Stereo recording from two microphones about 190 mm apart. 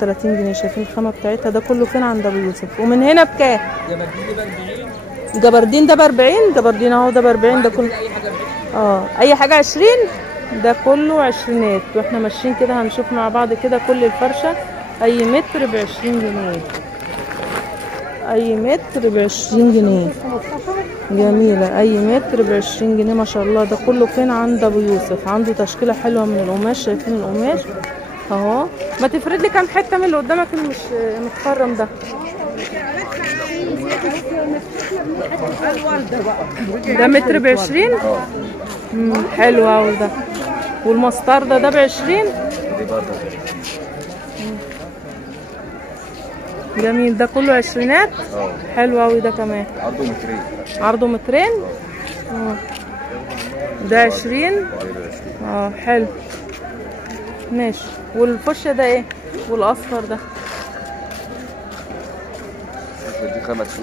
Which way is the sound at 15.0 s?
Centre (ahead or behind).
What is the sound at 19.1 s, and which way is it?
Speech, 25° left (ahead or behind).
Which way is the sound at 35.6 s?
50° left (ahead or behind).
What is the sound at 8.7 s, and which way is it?
Speech, 10° left (ahead or behind).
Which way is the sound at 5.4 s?
25° left (ahead or behind).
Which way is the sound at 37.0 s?
10° right (ahead or behind).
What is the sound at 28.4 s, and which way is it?
Speech, 5° right (ahead or behind).